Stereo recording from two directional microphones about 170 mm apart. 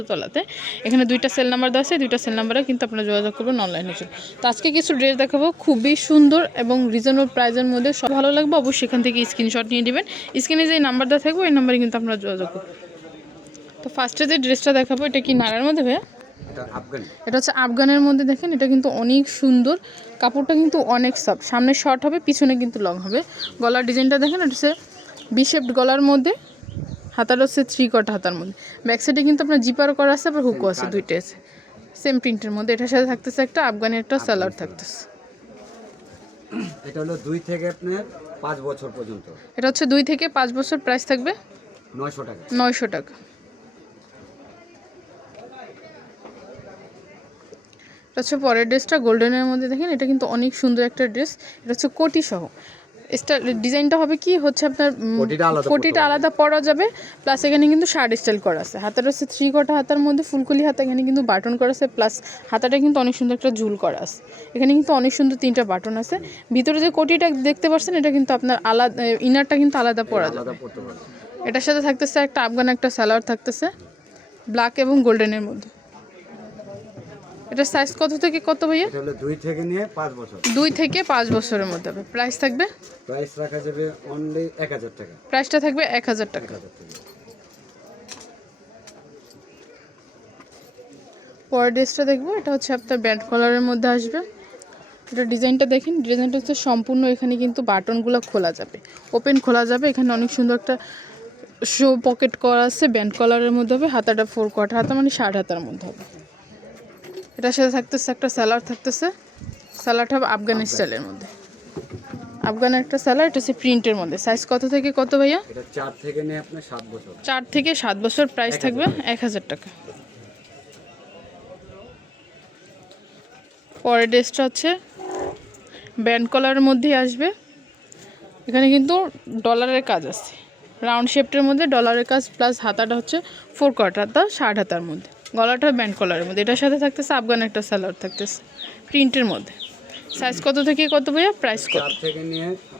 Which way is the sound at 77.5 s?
10° right (ahead or behind).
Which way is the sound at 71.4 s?
5° right (ahead or behind).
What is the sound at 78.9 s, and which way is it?
Speech, 25° right (ahead or behind).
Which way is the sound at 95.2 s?
20° right (ahead or behind).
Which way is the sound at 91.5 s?
20° right (ahead or behind).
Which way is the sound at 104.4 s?
15° right (ahead or behind).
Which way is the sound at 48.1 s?
10° right (ahead or behind).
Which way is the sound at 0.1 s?
15° right (ahead or behind).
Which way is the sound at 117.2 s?
10° right (ahead or behind).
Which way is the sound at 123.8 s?
5° right (ahead or behind).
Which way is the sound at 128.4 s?
20° right (ahead or behind).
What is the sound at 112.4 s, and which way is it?
Speech, 15° right (ahead or behind).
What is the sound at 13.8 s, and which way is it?
A woman's voice, 20° right (ahead or behind).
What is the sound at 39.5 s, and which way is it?
A woman's voice, 5° right (ahead or behind).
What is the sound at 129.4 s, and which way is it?
Speech, 5° right (ahead or behind).